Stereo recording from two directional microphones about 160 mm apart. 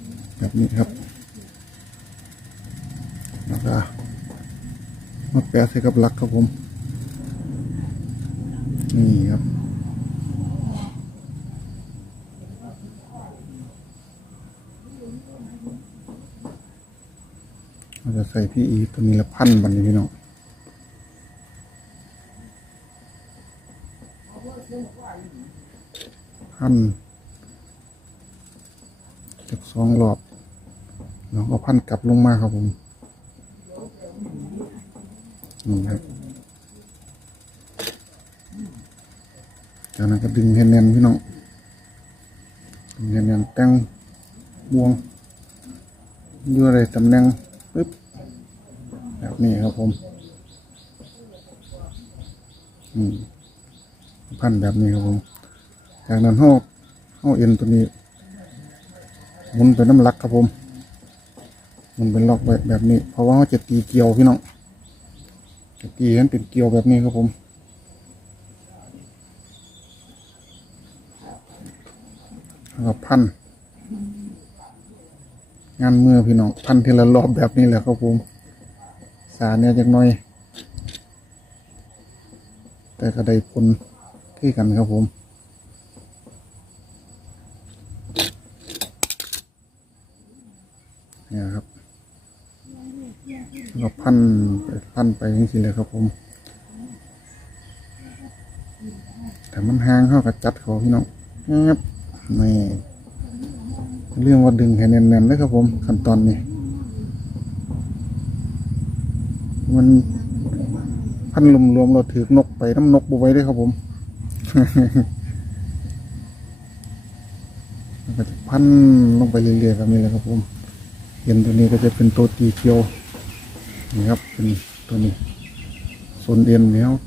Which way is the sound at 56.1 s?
15° left (ahead or behind).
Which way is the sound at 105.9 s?
15° left (ahead or behind).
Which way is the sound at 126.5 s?
10° left (ahead or behind).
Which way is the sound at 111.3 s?
15° left (ahead or behind).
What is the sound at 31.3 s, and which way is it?
Speech, 15° left (ahead or behind).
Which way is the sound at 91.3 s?
15° left (ahead or behind).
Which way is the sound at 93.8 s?
15° left (ahead or behind).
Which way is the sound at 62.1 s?
15° left (ahead or behind).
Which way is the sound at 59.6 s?
15° left (ahead or behind).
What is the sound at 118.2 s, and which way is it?
Speech, 15° left (ahead or behind).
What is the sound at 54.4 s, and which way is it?
Speech, 15° left (ahead or behind).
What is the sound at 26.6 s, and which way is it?
Speech, 15° left (ahead or behind).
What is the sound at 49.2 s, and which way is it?
Speech, 15° left (ahead or behind).